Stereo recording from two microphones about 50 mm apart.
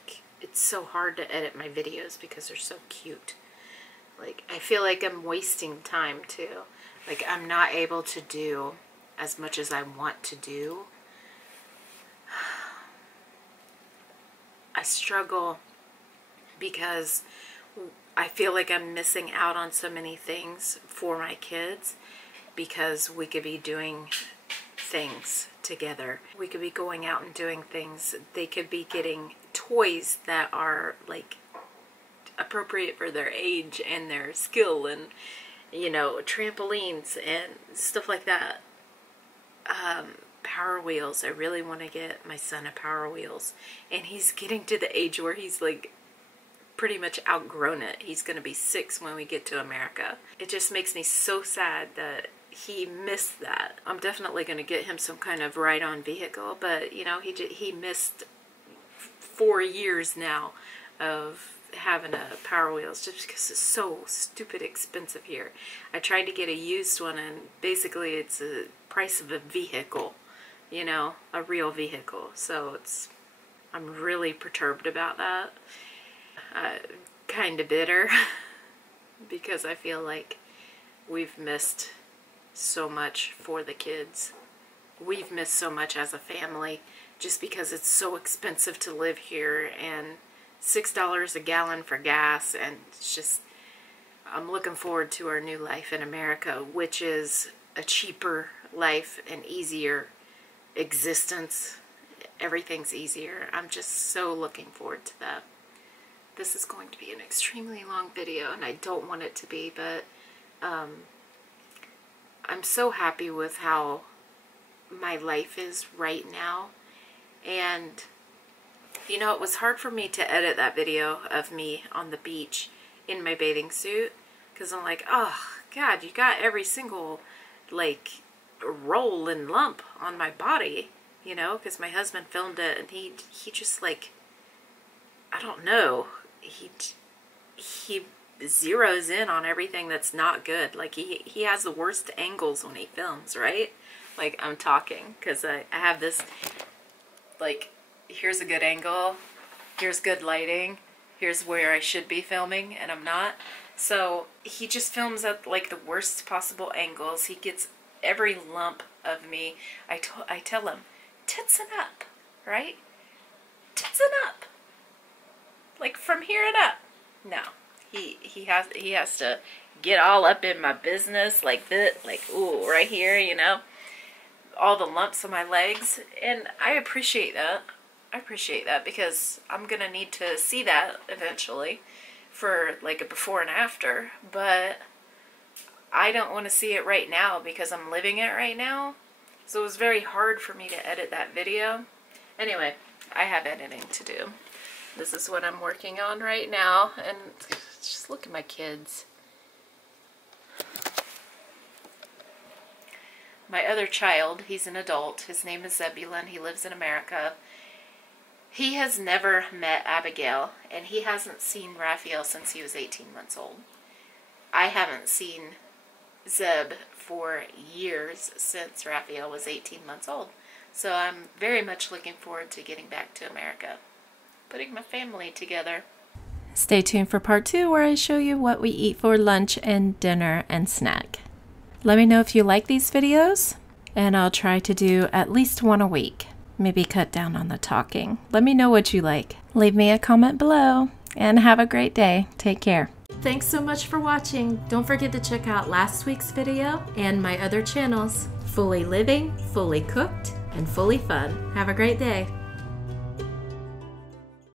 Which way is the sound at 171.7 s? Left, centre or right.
Centre.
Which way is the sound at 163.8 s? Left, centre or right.
Centre.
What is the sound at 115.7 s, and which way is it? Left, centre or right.
Speech, centre.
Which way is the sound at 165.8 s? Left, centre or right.
Centre.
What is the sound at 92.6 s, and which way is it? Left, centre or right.
Speech, centre.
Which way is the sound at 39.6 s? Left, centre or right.
Centre.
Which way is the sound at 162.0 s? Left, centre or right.
Centre.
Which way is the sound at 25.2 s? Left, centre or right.
Centre.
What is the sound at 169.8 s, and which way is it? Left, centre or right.
Speech, centre.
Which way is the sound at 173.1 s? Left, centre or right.
Right.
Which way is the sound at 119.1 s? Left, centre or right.
Centre.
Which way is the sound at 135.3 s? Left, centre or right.
Centre.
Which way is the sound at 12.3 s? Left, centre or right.
Centre.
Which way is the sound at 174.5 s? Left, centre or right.
Centre.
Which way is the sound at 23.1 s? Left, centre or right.
Centre.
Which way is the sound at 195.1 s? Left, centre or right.
Centre.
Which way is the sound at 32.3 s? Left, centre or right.
Centre.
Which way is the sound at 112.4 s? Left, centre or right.
Centre.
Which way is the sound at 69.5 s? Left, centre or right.
Centre.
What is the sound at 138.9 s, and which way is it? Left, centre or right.
Speech, centre.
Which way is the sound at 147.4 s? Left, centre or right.
Centre.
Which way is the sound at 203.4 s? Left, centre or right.
Centre.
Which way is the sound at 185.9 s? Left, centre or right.
Centre.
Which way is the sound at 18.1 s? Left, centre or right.
Centre.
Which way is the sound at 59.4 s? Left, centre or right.
Centre.